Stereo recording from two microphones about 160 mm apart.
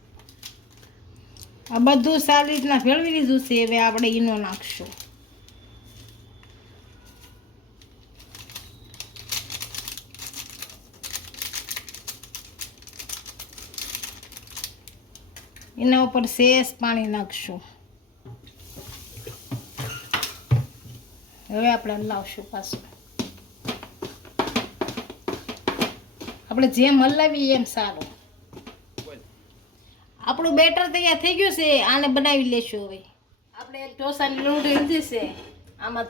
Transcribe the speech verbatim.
આ બધું સારી રીતના ભેળવી લીધું છે. હવે આપણે ઈનો નાખશું. એના ઉપર શેષ પાણી નાખશું. હવે આપણે હલાવશું પાછું. આપણે જેમ હલાવીએ એમ સારું. આપણું બેટર તૈયાર થઈ ગયું છે. આને બનાવી લેશું. હવે આપણે ઢોસાની લોટ લીધી છે. આમાં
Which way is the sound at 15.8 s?
65° left (ahead or behind).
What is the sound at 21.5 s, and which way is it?
A woman's voice, 70° left (ahead or behind).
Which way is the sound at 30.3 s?
60° left (ahead or behind).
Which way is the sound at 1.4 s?
60° left (ahead or behind).